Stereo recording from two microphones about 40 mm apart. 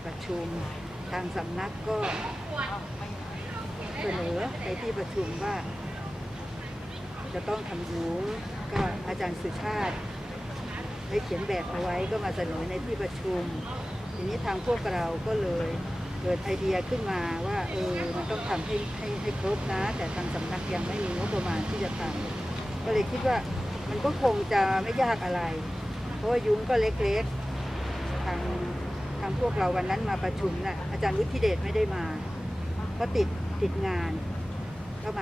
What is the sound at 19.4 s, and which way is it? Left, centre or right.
Speech, centre.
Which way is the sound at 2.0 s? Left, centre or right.
Right.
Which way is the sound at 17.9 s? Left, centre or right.
Centre.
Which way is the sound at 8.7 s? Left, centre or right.
Centre.